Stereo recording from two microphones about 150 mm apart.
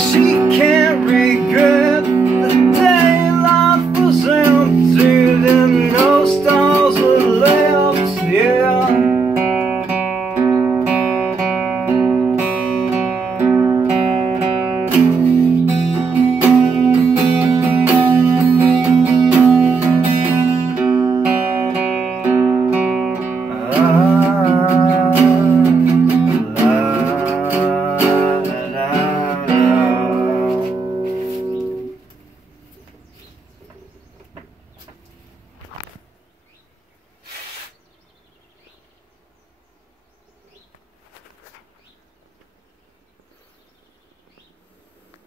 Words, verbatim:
She can't regret the day life was empty, and no stars were left, yeah.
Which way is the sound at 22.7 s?
5° right (ahead or behind).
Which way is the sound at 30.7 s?
35° right (ahead or behind).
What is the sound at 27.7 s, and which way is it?
Music, centre (ahead or behind).